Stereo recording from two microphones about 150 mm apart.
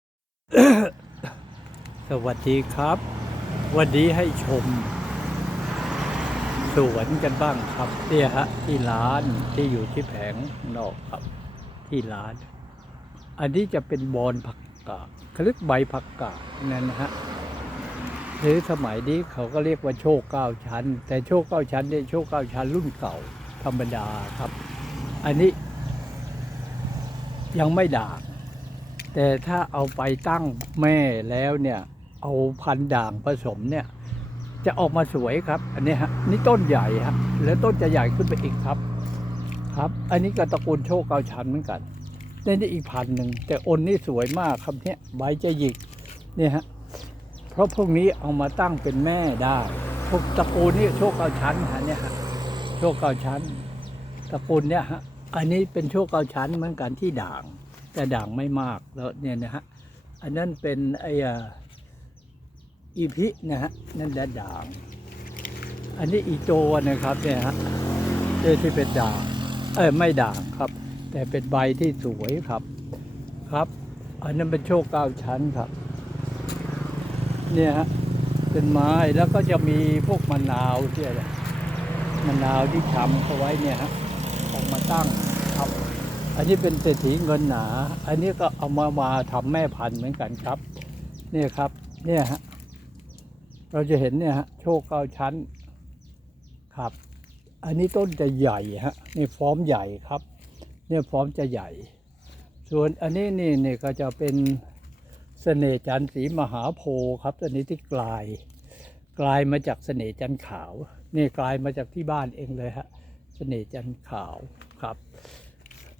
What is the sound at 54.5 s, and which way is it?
Speech, 10° left (ahead or behind).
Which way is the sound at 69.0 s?
30° right (ahead or behind).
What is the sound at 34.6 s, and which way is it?
Speech, 10° left (ahead or behind).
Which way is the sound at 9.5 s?
40° right (ahead or behind).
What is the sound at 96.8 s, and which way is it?
Speech, 10° right (ahead or behind).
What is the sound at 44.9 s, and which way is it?
Speech, 20° right (ahead or behind).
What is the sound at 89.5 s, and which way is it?
Speech, 15° right (ahead or behind).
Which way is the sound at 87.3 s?
20° right (ahead or behind).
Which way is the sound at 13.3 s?
5° left (ahead or behind).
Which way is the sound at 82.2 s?
10° right (ahead or behind).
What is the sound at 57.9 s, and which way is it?
Speech, centre (ahead or behind).